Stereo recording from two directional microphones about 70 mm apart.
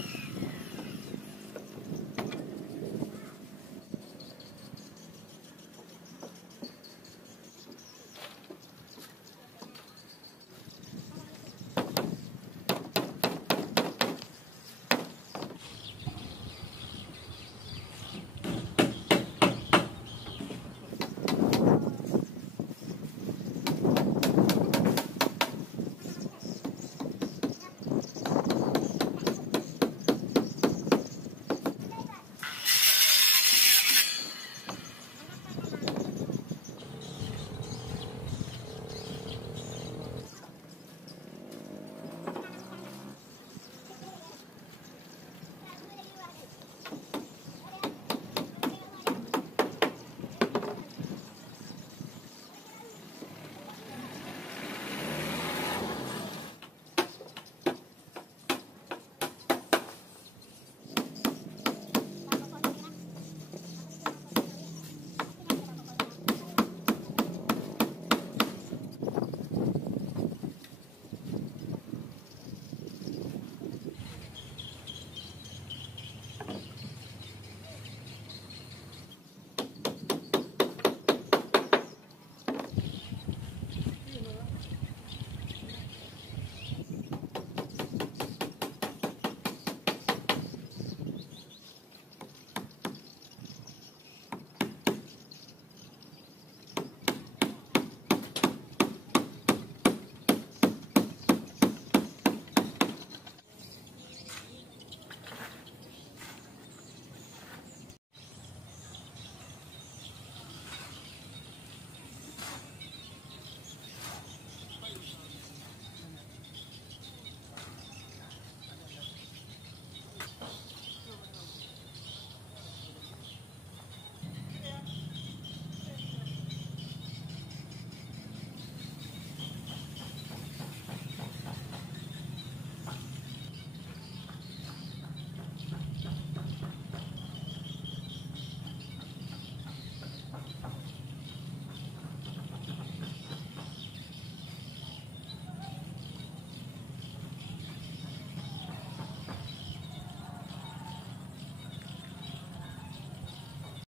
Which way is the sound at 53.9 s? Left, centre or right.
Centre.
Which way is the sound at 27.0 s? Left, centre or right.
Centre.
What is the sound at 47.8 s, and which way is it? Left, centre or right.
Chop, right.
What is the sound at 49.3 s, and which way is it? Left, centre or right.
Hammer, right.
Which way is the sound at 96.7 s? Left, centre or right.
Right.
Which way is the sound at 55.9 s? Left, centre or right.
Left.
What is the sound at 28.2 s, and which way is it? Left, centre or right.
Clip-clop, centre.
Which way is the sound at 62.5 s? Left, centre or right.
Right.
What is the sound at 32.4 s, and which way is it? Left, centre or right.
Ratchet, right.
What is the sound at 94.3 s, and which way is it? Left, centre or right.
Chop, right.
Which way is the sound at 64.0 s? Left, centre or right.
Centre.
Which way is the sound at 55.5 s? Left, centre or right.
Left.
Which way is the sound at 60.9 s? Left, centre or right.
Right.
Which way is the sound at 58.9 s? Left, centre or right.
Centre.